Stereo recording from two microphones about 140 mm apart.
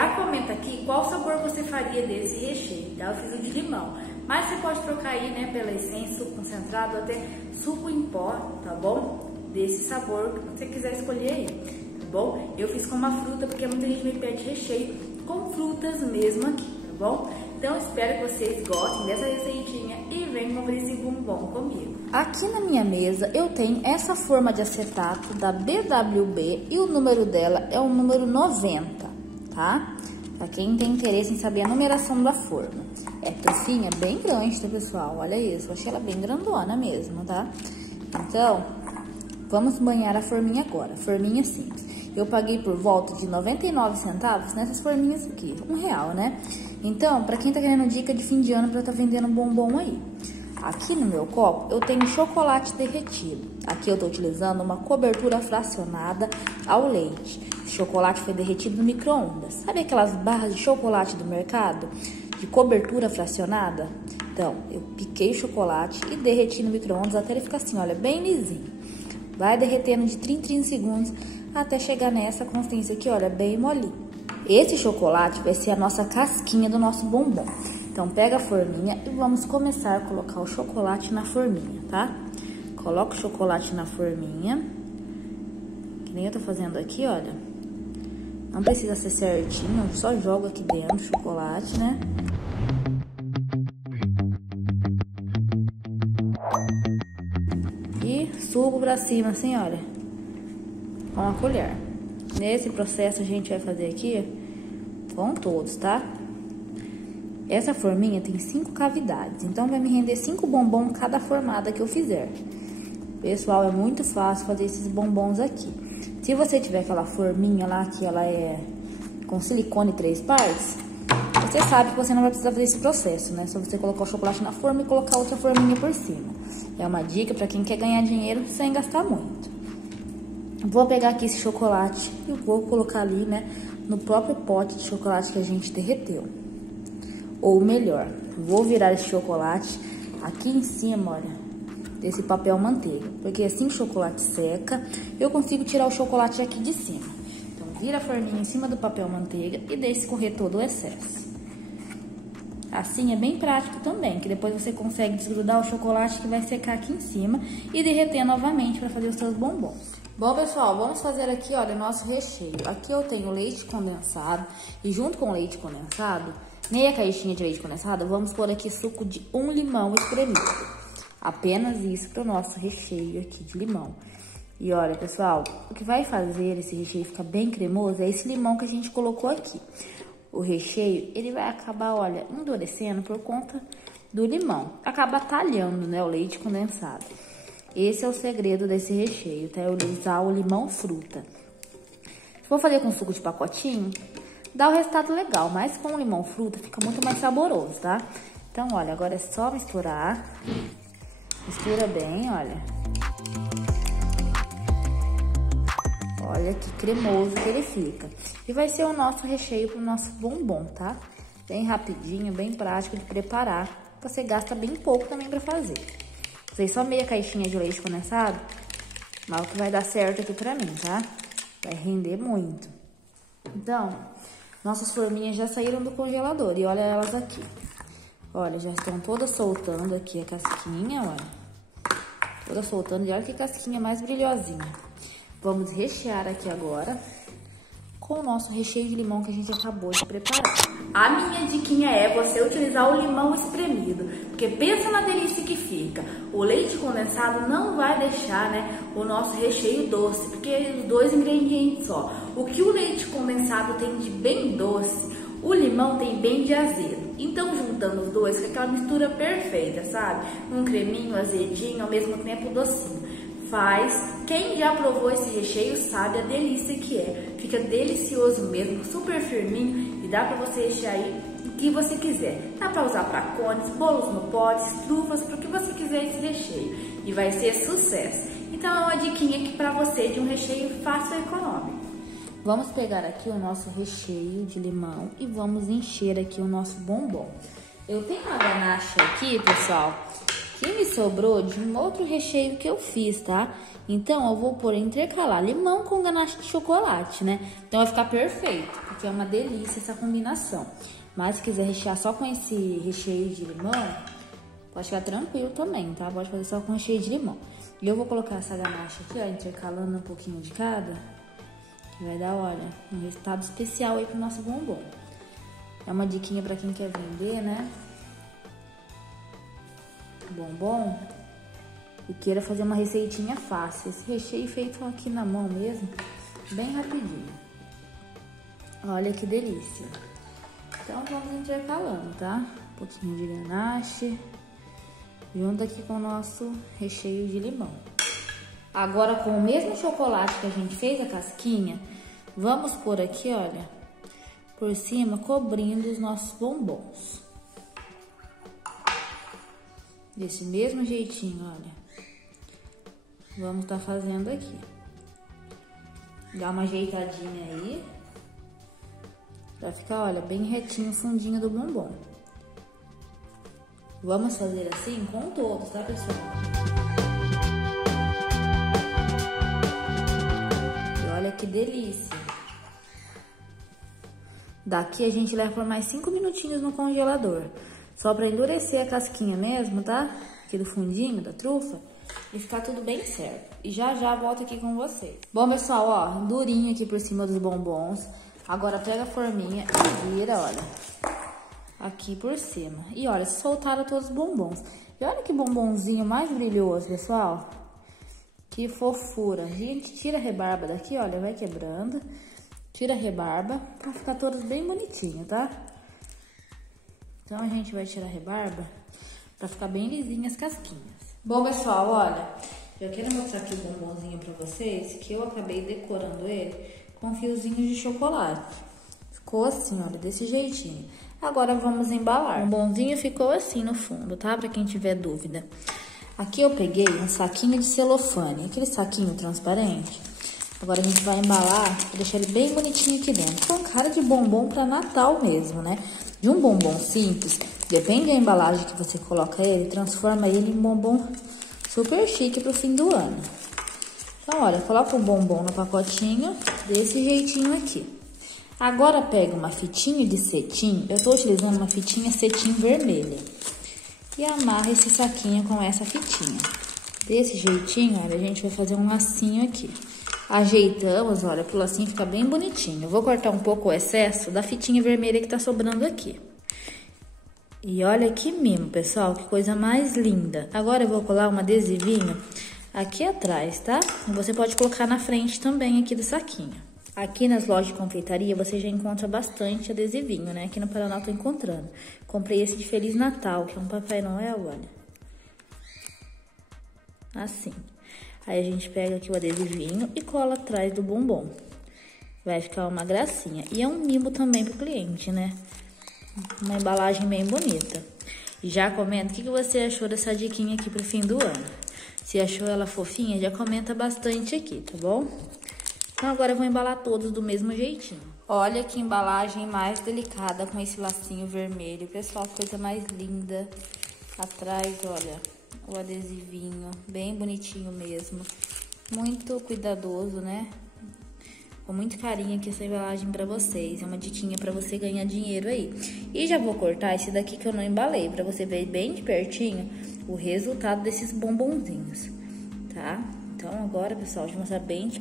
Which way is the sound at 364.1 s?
35° right (ahead or behind).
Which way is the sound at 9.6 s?
15° left (ahead or behind).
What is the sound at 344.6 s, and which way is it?
A woman's voice, 40° right (ahead or behind).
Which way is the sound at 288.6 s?
35° right (ahead or behind).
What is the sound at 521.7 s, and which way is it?
A woman's voice, centre (ahead or behind).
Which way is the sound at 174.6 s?
15° right (ahead or behind).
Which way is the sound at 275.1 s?
10° left (ahead or behind).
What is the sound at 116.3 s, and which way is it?
A woman's voice, 20° right (ahead or behind).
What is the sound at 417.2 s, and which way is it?
A woman's voice, 55° left (ahead or behind).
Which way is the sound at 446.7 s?
20° left (ahead or behind).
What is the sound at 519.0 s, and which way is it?
A woman's voice, centre (ahead or behind).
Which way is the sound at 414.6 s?
65° left (ahead or behind).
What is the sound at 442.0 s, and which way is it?
A woman's voice, 30° left (ahead or behind).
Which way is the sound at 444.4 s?
35° left (ahead or behind).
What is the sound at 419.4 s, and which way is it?
A woman's voice, 25° left (ahead or behind).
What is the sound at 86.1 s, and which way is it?
A woman's voice, 15° right (ahead or behind).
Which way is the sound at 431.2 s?
35° left (ahead or behind).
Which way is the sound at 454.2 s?
40° left (ahead or behind).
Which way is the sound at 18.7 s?
Centre (ahead or behind).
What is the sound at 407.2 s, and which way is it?
A woman's voice, 25° right (ahead or behind).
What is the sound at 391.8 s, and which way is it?
A woman's voice, 35° right (ahead or behind).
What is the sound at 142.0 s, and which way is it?
A woman's voice, 20° right (ahead or behind).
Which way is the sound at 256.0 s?
10° left (ahead or behind).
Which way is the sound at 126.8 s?
20° right (ahead or behind).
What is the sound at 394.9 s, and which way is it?
A woman's voice, 25° right (ahead or behind).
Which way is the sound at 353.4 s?
35° right (ahead or behind).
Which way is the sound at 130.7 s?
15° right (ahead or behind).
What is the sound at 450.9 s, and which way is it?
Speech, 45° left (ahead or behind).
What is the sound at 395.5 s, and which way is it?
A woman's voice, 20° right (ahead or behind).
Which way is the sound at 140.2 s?
20° right (ahead or behind).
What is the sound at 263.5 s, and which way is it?
A woman's voice, 15° left (ahead or behind).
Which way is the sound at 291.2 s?
45° right (ahead or behind).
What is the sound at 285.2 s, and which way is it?
A woman's voice, 30° right (ahead or behind).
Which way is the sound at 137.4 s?
25° right (ahead or behind).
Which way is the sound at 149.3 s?
35° right (ahead or behind).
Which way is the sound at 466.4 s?
15° left (ahead or behind).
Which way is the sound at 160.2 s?
30° right (ahead or behind).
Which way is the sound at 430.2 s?
35° left (ahead or behind).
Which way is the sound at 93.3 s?
5° right (ahead or behind).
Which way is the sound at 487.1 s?
Centre (ahead or behind).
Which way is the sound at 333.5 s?
25° right (ahead or behind).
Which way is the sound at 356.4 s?
40° right (ahead or behind).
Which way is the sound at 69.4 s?
25° right (ahead or behind).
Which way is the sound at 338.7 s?
40° right (ahead or behind).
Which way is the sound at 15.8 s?
15° left (ahead or behind).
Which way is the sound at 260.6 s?
10° left (ahead or behind).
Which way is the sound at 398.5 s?
20° right (ahead or behind).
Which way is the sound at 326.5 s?
25° right (ahead or behind).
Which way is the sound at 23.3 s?
25° right (ahead or behind).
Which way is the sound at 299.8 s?
30° right (ahead or behind).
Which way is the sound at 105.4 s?
15° right (ahead or behind).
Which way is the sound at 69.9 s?
20° right (ahead or behind).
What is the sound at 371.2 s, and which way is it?
Speech, 30° right (ahead or behind).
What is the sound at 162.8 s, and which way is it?
Speech, 25° right (ahead or behind).